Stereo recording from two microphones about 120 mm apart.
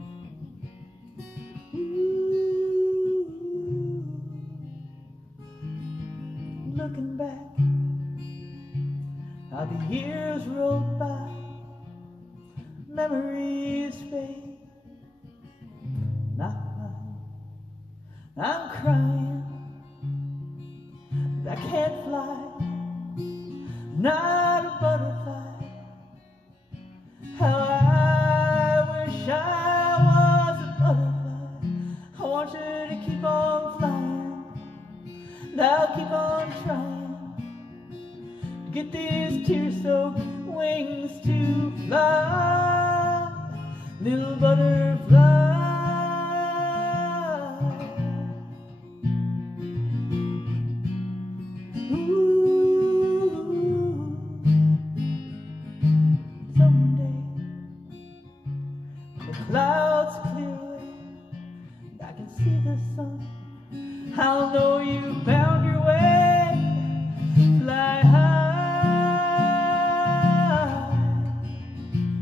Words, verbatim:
Looking back, how the years roll by, memories fade, not mine. I'm crying, I can't fly, not a butterfly. How I wish I was a butterfly. I want you to keep on flying, and I'll keep on trying to get these tear-soaked wings to fly, little butterfly. Clouds clear away, and I can see the sun. I'll know you found your way. Fly high.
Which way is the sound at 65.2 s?
10° left (ahead or behind).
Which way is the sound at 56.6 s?
10° left (ahead or behind).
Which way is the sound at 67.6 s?
10° left (ahead or behind).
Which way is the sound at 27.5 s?
10° left (ahead or behind).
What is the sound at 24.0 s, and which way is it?
Music, 15° left (ahead or behind).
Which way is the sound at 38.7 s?
15° left (ahead or behind).